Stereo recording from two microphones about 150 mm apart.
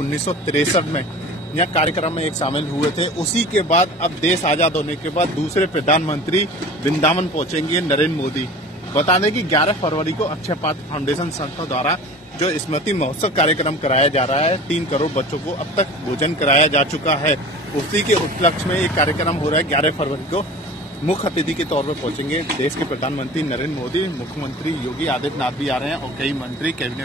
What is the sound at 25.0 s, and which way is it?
Speech, centre (ahead or behind).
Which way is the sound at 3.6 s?
50° left (ahead or behind).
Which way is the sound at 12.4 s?
50° left (ahead or behind).